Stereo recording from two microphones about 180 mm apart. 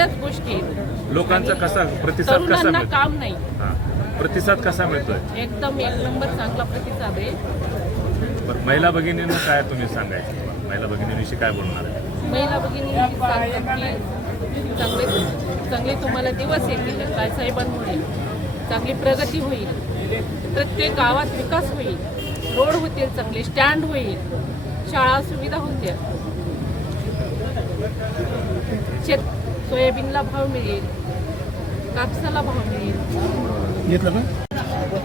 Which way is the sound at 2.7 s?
Centre (ahead or behind).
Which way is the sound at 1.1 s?
80° right.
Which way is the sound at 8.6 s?
85° right.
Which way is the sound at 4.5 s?
85° right.